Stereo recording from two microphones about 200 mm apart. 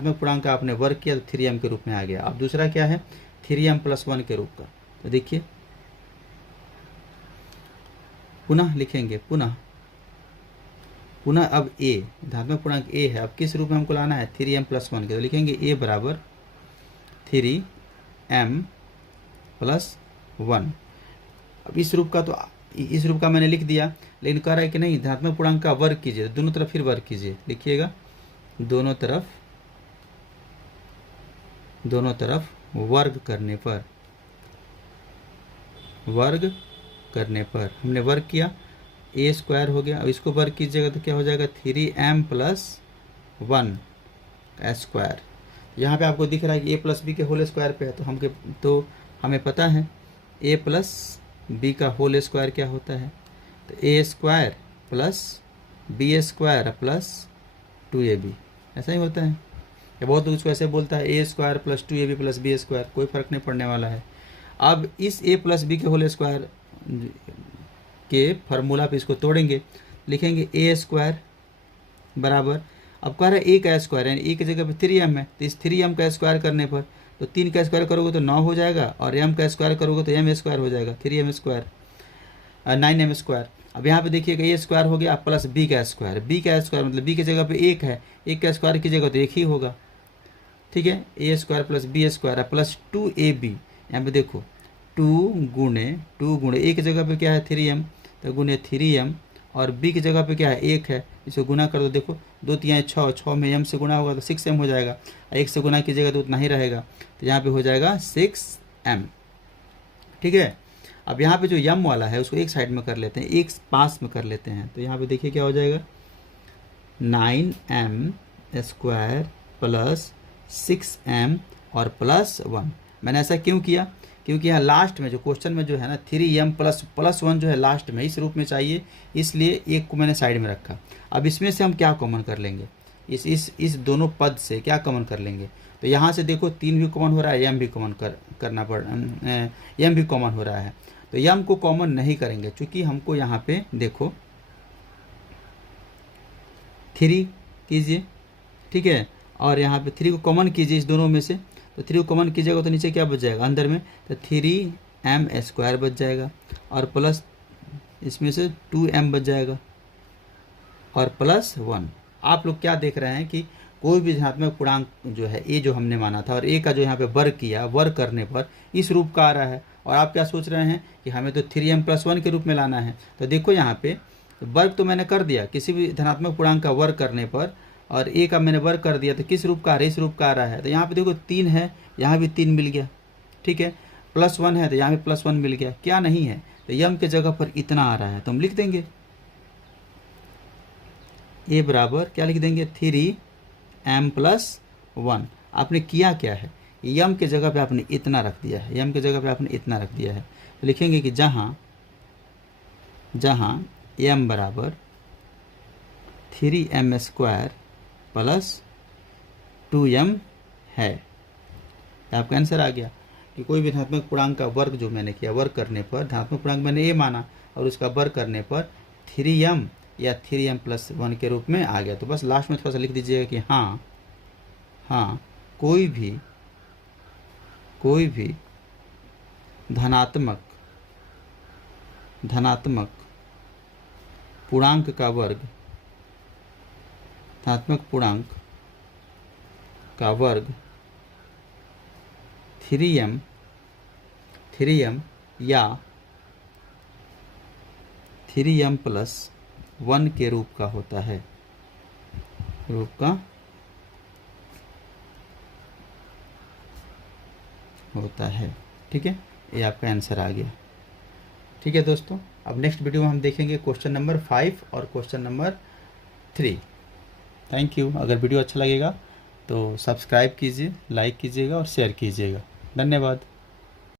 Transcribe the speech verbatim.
में पूर्णांक का आपने वर्ग किया तो थ्री एम के रूप में आ गया। अब दूसरा क्या है, थ्री एम प्लस वन के रूप का, तो देखिए पुनः लिखेंगे, पुनः पुनः अब a धनात्मक पूर्णांक a है, अब किस रूप में हमको लाना है, थ्री एम प्लस वन के, तो लिखेंगे a बराबर थ्री एम प्लस वन। अब इस रूप का तो इस रूप का मैंने लिख दिया, लेकिन कह रहा है कि नहीं धनात्मक पूर्णांक का वर्ग कीजिए, दोनों तरफ फिर वर्ग कीजिए, लिखिएगा दोनों तरफ दोनों तरफ वर्ग करने पर वर्ग करने पर हमने वर्ग किया, ए स्क्वायर हो गया। अब इसको वर्ग कीजिएगा तो क्या हो जाएगा, three M plus one square. यहाँ पे आपको दिख रहा है कि ए प्लस बी के होल स्क्वायर पे है, तो हम के तो हमें पता है ए प्लस बी का होल स्क्वायर क्या होता है, तो ए square plus B square plus two A B, ऐसा ही होता है। या बहुत लोग उसको ऐसे बोलता है ए square plus two A B plus B square, कोई फर्क नहीं पड़ने वाला है। अब इस ए प्लस बी के होल स्क्वायर के फार्मूला पे इसको तोड़ेंगे, लिखेंगे ए स्क्वायर बराबर, अब कह रहा है ए का स्क्वायर यानी ए की जगह पे थ्री एम है, तो इस थ्री एम का स्क्वायर करने पर तो तीन का स्क्वायर करोगे तो नौ हो जाएगा, और एम का स्क्वायर करोगे तो एम स्क्वायर हो जाएगा, three M square nine M square. अब यहाँ पे देखिएगा ए स्क्वायर हो गया प्लस बी का स्क्वायर, बी का स्क्वायर मतलब बी की जगह पे एक है, एक का स्क्वायर की जगह तो एक ही होगा, ठीक है। ए square plus B square plus two A B, यहाँ पे देखो टू गुणे टू गुणे ए की जगह पे क्या है थ्री एम, तो गुणे थ्री एम, और बी की जगह पे क्या है एक है, इसको गुना कर दो, देखो दो तिहाई छः, छः में एम से गुना होगा तो सिक्स एम हो जाएगा, एक से गुना कीजिएगा तो उतना ही रहेगा, तो यहाँ पे हो जाएगा सिक्स एम, ठीक है। अब यहाँ पे जो यम वाला है उसको एक साइड में कर लेते हैं, एक पास में कर लेते हैं, तो यहाँ पे देखिए क्या हो जाएगा, nine M square plus six M और प्लस वन। मैंने ऐसा क्यों किया, क्योंकि यहाँ लास्ट में जो क्वेश्चन में जो है ना three M plus plus one जो है लास्ट में इस रूप में चाहिए, इसलिए एक को मैंने साइड में रखा। अब इसमें से हम क्या कॉमन कर लेंगे, इस इस इस दोनों पद से क्या कॉमन कर लेंगे, तो यहाँ से देखो तीन भी कॉमन हो रहा है, एम भी कॉमन कर करना पड़ एम भी कॉमन हो रहा है, तो एम को कॉमन नहीं करेंगे, चूँकि हमको यहाँ पे देखो थ्री कीजिए, ठीक है, और यहाँ पे थ्री को कॉमन कीजिए इस दोनों में से, तो थ्री को कॉमन कीजिएगा तो नीचे क्या बच जाएगा अंदर में, तो थ्री एम स्क्वायर बच जाएगा, और प्लस इसमें से टू एम बच जाएगा, और प्लस वन। आप लोग क्या देख रहे हैं कि कोई भी धनात्मक पूर्णांक जो है ए जो हमने माना था और ए का जो यहाँ पे वर्ग किया, वर्ग करने पर इस रूप का आ रहा है, और आप क्या सोच रहे हैं कि हमें तो थ्री एम प्लस वन के रूप में लाना है। तो देखो यहाँ पे वर्ग तो मैंने कर दिया, किसी भी धनात्मक पूर्णांक का वर्ग करने पर, और ए का मैंने वर्ग कर दिया, तो किस रूप का आ रहा है, इस रूप का आ रहा है। तो यहाँ पे देखो तीन है, यहाँ भी तीन मिल गया, ठीक है, प्लस वन है तो यहाँ भी प्लस वन मिल गया, क्या नहीं है, तो यम के जगह पर इतना आ रहा है, तो हम लिख देंगे ए बराबर क्या लिख देंगे, थ्री एम प्लस वन। आपने किया क्या है, यम के जगह पे आपने इतना रख दिया है, यम के जगह पे आपने इतना रख दिया है, तो लिखेंगे कि जहाँ जहाँ एम बराबर three M square plus two M है, आपका आंसर आ गया कि कोई भी धनात्मक पूर्णांक का वर्ग जो मैंने किया, वर्ग करने पर धनात्मक पूर्णांक मैंने ए माना और उसका वर्ग करने पर थ्री एम या थ्री एम प्लस वन के रूप में आ गया। तो बस लास्ट में थोड़ा सा लिख दीजिएगा कि हाँ हाँ कोई भी कोई भी धनात्मक धनात्मक पूर्णांक का वर्ग धनात्मक पूर्णांक का वर्ग थ्री एम थ्री एम या थ्री एम प्लस वन के रूप का होता है, रूप का होता है, ठीक है। ये आपका आंसर आ गया, ठीक है दोस्तों। अब नेक्स्ट वीडियो में हम देखेंगे क्वेश्चन नंबर फाइव और question number three. Thank you. अगर वीडियो अच्छा लगेगा तो सब्सक्राइब कीजिए, लाइक कीजिएगा और शेयर कीजिएगा। धन्यवाद।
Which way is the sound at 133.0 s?
40° left (ahead or behind).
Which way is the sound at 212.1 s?
45° left (ahead or behind).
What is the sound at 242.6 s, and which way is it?
Speech, 50° left (ahead or behind).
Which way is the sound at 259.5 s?
40° left (ahead or behind).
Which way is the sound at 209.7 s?
45° left (ahead or behind).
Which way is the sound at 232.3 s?
45° left (ahead or behind).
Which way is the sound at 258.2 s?
45° left (ahead or behind).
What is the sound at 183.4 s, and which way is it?
Speech, 45° left (ahead or behind).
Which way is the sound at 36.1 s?
50° left (ahead or behind).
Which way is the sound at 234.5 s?
45° left (ahead or behind).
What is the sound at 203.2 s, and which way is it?
Speech, 45° left (ahead or behind).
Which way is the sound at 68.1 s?
50° left (ahead or behind).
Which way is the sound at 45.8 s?
40° left (ahead or behind).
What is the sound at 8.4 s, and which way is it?
Speech, 50° left (ahead or behind).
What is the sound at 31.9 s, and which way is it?
Speech, 55° left (ahead or behind).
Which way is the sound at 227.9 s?
50° left (ahead or behind).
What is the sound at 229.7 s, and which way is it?
Speech, 45° left (ahead or behind).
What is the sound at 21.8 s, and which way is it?
Speech, 40° left (ahead or behind).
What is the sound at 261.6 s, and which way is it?
Speech, 45° left (ahead or behind).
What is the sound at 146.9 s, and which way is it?
Speech, 50° left (ahead or behind).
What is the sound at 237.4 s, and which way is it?
Speech, 45° left (ahead or behind).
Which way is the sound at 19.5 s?
50° left (ahead or behind).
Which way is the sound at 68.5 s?
50° left (ahead or behind).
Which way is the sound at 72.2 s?
55° left (ahead or behind).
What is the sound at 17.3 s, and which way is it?
Speech, 45° left (ahead or behind).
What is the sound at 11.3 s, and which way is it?
Speech, 50° left (ahead or behind).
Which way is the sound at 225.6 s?
50° left (ahead or behind).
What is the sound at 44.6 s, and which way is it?
Speech, 50° left (ahead or behind).